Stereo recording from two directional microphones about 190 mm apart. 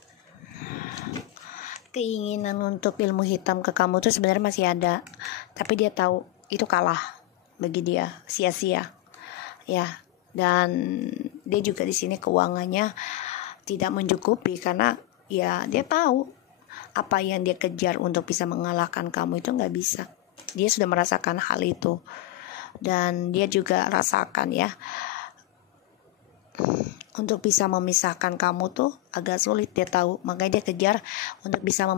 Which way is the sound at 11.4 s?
45° left (ahead or behind).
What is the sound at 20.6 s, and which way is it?
A woman's voice, 50° left (ahead or behind).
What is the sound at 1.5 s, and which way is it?
Speech, 40° left (ahead or behind).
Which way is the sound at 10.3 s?
60° left (ahead or behind).